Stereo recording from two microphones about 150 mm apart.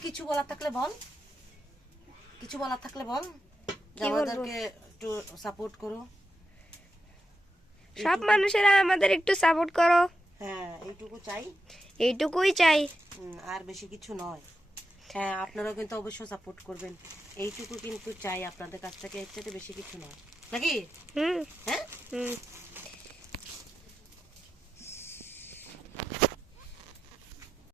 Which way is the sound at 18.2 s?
15° left (ahead or behind).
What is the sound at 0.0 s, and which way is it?
A woman's voice, 5° left (ahead or behind).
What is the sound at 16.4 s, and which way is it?
Speech, centre (ahead or behind).